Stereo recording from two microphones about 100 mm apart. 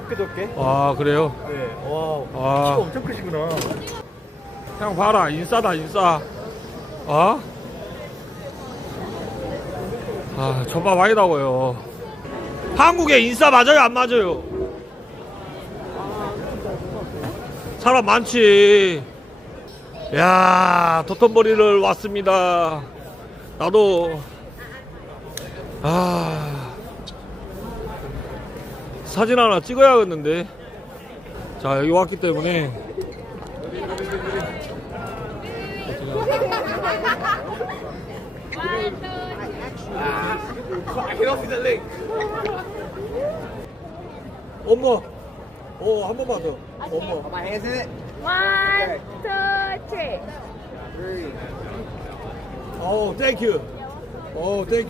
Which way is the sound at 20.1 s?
Centre (ahead or behind).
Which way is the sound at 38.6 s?
5° left (ahead or behind).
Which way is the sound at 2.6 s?
15° left (ahead or behind).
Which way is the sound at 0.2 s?
10° left (ahead or behind).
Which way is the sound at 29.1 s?
5° left (ahead or behind).